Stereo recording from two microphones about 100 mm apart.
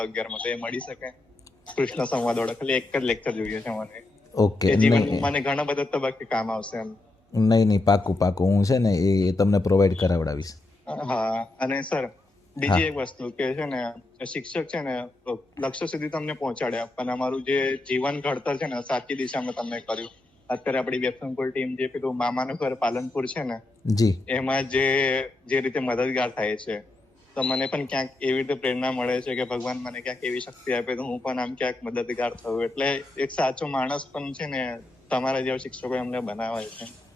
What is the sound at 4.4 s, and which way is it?
Speech, 35° left (ahead or behind).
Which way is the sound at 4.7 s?
10° left (ahead or behind).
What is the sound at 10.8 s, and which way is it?
A man's voice, 10° left (ahead or behind).